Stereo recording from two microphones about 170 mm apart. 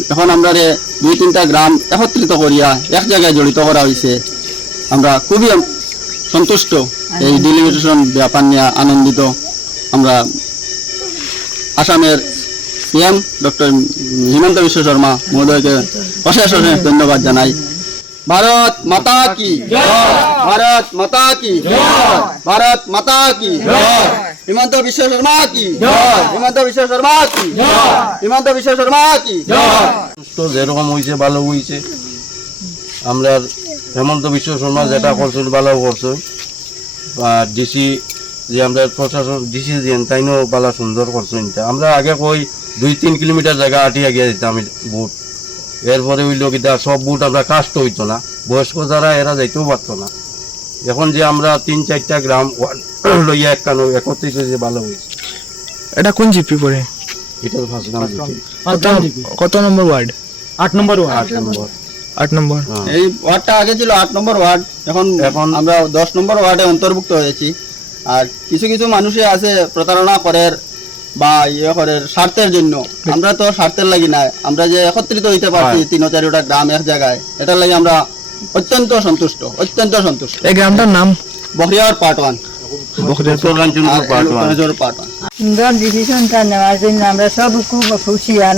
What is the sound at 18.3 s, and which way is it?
Speech, 5° right (ahead or behind).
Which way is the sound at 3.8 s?
35° right (ahead or behind).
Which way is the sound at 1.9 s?
35° right (ahead or behind).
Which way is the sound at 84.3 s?
10° right (ahead or behind).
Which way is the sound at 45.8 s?
20° right (ahead or behind).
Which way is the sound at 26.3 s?
20° right (ahead or behind).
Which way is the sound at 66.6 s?
20° right (ahead or behind).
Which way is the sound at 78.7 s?
40° right (ahead or behind).